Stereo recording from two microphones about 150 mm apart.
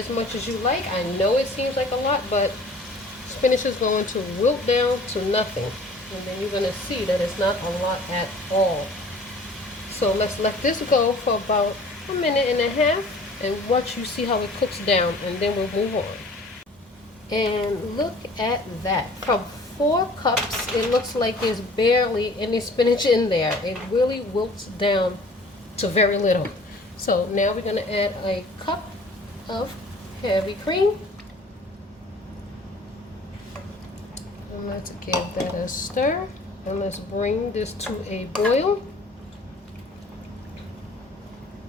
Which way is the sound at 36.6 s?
50° left (ahead or behind).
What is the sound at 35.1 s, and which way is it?
Speech, 65° left (ahead or behind).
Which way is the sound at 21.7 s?
30° left (ahead or behind).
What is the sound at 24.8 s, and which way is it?
A woman's voice, 30° left (ahead or behind).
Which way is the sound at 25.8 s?
45° left (ahead or behind).